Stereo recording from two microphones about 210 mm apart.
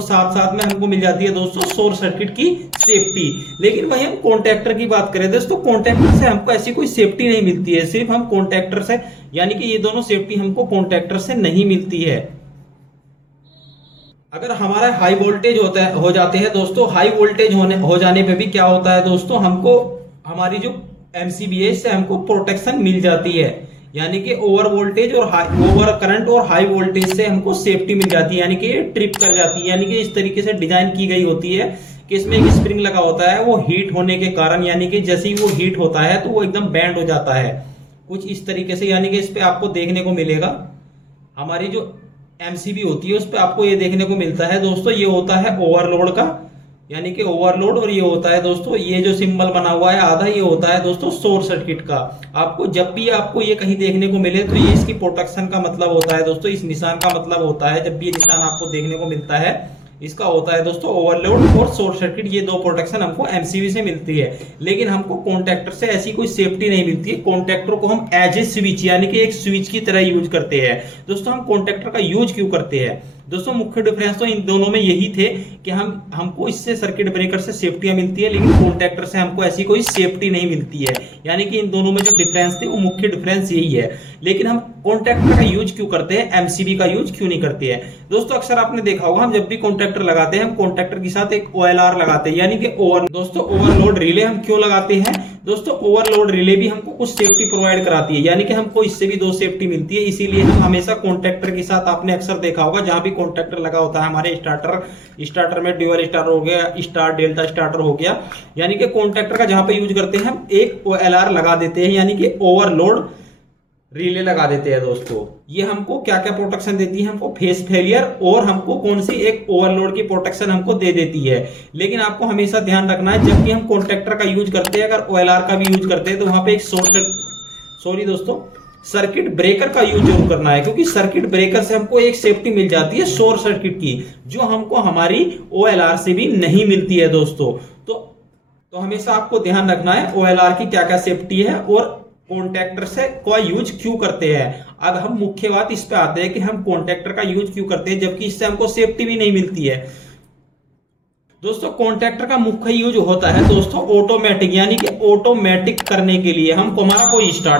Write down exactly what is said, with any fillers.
साथ साथ में हमको मिल जाती है दोस्तों शॉर्ट सर्किट की सेफ्टी। लेकिन वही हम कॉन्टैक्टर की बात करें दोस्तों, कॉन्टैक्टर से हमको ऐसी कोई सेफ्टी नहीं मिलती है, सिर्फ हम कॉन्टैक्टर से, यानी कि ये दोनों सेफ्टी हमको कॉन्टैक्टर से नहीं मिलती है। अगर हमारा हाई वोल्टेज होता है हो जाते हैं दोस्तों, हाई वोल्टेज होने हो जाने पे भी क्या होता है दोस्तों, हमको हमारी जो एमसीबीएच से हमको प्रोटेक्शन मिल जाती है, यानी कि ओवर वोल्टेज और हाई ओवर करंट और हाई वोल्टेज से हमको सेफ्टी मिल जाती है, यानी कि ये ट्रिप कर जाती है। यानी कि इस तरीके से डिजाइन की गई होती है कि इसमें एक स्प्रिंग लगा होता है, वो हीट होने के कारण, यानी कि जैसे ही वो हीट होता है तो वो एकदम बैंड हो जाता है कुछ इस तरीके से। यानी कि इस पे आपको देखने को मिलेगा, हमारी जो एमसीबी होती है उस पे आपको ये देखने को मिलता है दोस्तों, ये होता है ओवरलोड का, यानी कि ओवरलोड, और ये होता है दोस्तों, ये जो सिंबल बना हुआ है आधा, ये होता है दोस्तों शॉर्ट सर्किट का। आपको जब भी आपको ये कहीं देखने को मिले तो ये इसकी प्रोटेक्शन का मतलब होता है दोस्तों, इस निशान का मतलब होता है, जब भी ये निशान आपको देखने को मिलता है इसका होता है दोस्तों ओवरलोड और शॉर्ट सर्किट, ये दो प्रोटेक्शन हमको एमसीबी से मिलती है। लेकिन हमको कॉन्टैक्टर से ऐसी कोई सेफ्टी नहीं मिलती है। कॉन्टैक्टर को हम एज ए स्विच, यानी कि एक स्विच की तरह यूज करते हैं दोस्तों। हम कॉन्टैक्टर का यूज क्यों करते हैं दोस्तों, मुख्य डिफरेंस तो इन दोनों में यही थे कि हम हमको इससे सर्किट ब्रेकर से सेफ्टियां मिलती है, लेकिन कॉन्टैक्टर से हमको ऐसी कोई सेफ्टी नहीं मिलती है। यानी कि इन दोनों में जो डिफरेंस थे वो मुख्य डिफरेंस यही है। लेकिन हम कॉन्टैक्टर का यूज क्यों करते हैं, एमसीबी का यूज क्यों नहीं करते हैं दोस्तों। अक्सर आपने देखा होगा, हम जब भी कॉन्टैक्टर लगाते हैं हम कॉन्टैक्टर के साथ एक ओएलआर लगाते हैं, यानी कि ओवर दोस्तों ओवरलोड रिले हम क्यों लगाते हैं दोस्तों, ओवरलोड रिले भी हमको कुछ सेफ्टी प्रोवाइड कराती है, यानी कि हमको इससे भी दो सेफ्टी मिलती है। इसीलिए हम हमेशा कॉन्टैक्टर के साथ, आपने अक्सर देखा होगा जहां भी कॉन्टैक्टर लगा होता है हमारे स्टार्टर स्टार्टर में ड्यूअल स्टार्टर हो गया, स्टार डेल्टा स्टार्टर हो गया, यानी कि कॉन्टैक्टर का जहां पे यूज करते हैं हम एक ओएलआर लगा देते हैं, यानी कि ओवरलोड रिले लगा देते हैं दोस्तों। ये हमको क्या क्या प्रोटेक्शन देती है, हमको फेस फेलियर और हमको कौन सी एक ओवरलोड की प्रोटेक्शन हमको दे देती है। लेकिन आपको हमेशा ध्यान रखना है, जब भी हम कॉन्टैक्टर का यूज करते हैं, अगर ओएलआर का भी यूज करते हैं तो वहां पे एक सॉरी दोस्तों सर्किट ब्रेकर का यूज जरूर करना है, क्योंकि सर्किट ब्रेकर से हमको एक सेफ्टी मिल जाती है शॉर्ट सर्किट की, जो हमको हमारी ओएलआर से भी नहीं मिलती है दोस्तों। तो तो हमेशा आपको ध्यान रखना है ओएलआर की क्या क्या सेफ्टी है और कॉन्टैक्टर से का यूज क्यों करते हैं। अब हम मुख्य बात इस पे आते हैं कि हम कॉन्टैक्टर का यूज क्यों करते हैं, जबकि इससे हमको सेफ्टी भी नहीं मिलती है दोस्तों। कॉन्टैक्टर का मुख्य यूज होता है दोस्तों ऑटोमेटिक, यानी कि ऑटोमेटिक करने के लिए। हम हमारा कोई स्टार्ट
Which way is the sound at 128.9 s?
50° right (ahead or behind).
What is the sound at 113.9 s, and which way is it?
A man's voice, 55° right (ahead or behind).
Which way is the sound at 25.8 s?
50° right (ahead or behind).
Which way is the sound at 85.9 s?
55° right (ahead or behind).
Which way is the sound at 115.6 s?
55° right (ahead or behind).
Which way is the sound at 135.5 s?
55° right (ahead or behind).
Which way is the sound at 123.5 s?
55° right (ahead or behind).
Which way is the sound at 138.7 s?
50° right (ahead or behind).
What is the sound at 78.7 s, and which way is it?
Speech, 55° right (ahead or behind).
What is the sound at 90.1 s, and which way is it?
A man's voice, 55° right (ahead or behind).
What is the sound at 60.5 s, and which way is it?
A man's voice, 50° right (ahead or behind).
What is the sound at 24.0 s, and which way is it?
A man's voice, 50° right (ahead or behind).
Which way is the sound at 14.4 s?
50° right (ahead or behind).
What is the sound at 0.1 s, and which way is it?
A man's voice, 50° right (ahead or behind).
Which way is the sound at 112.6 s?
55° right (ahead or behind).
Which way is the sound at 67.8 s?
55° right (ahead or behind).